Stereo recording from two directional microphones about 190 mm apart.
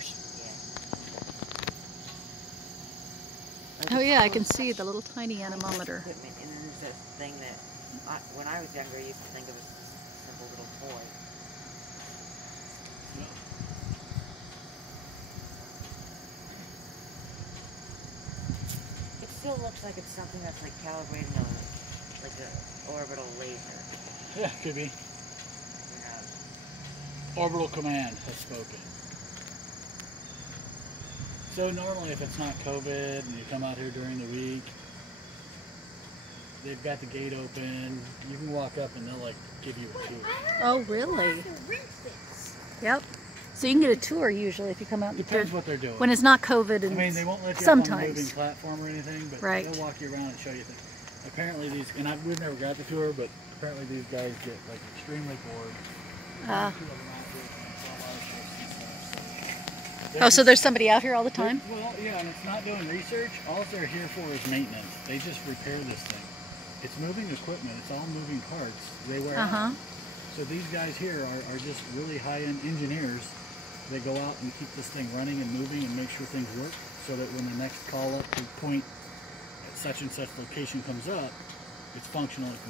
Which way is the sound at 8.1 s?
40° right (ahead or behind).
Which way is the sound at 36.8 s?
35° right (ahead or behind).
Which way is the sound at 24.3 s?
35° right (ahead or behind).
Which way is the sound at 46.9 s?
40° right (ahead or behind).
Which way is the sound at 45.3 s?
35° right (ahead or behind).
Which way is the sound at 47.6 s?
15° right (ahead or behind).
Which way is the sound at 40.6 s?
25° right (ahead or behind).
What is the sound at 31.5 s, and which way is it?
Speech, 40° right (ahead or behind).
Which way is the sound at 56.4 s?
5° right (ahead or behind).